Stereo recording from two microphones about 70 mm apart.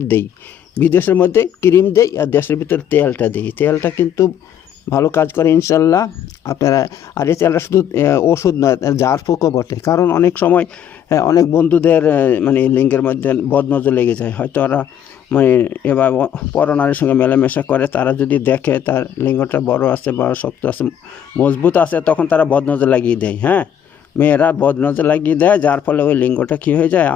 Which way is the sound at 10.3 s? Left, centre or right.
Left.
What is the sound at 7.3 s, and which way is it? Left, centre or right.
Speech, left.